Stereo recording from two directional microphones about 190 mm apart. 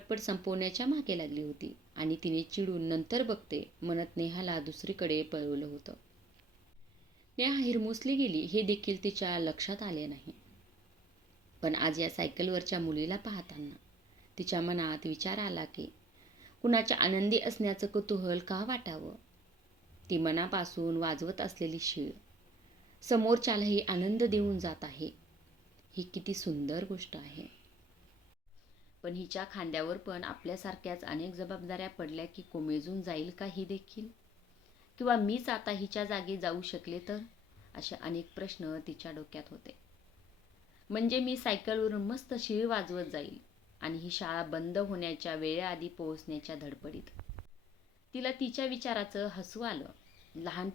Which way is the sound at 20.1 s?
20° right (ahead or behind).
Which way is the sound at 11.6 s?
20° right (ahead or behind).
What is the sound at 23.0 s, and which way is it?
A woman's voice, 15° right (ahead or behind).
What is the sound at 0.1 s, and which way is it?
Speech, 20° right (ahead or behind).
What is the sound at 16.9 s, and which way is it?
A woman's voice, 20° right (ahead or behind).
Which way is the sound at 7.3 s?
20° right (ahead or behind).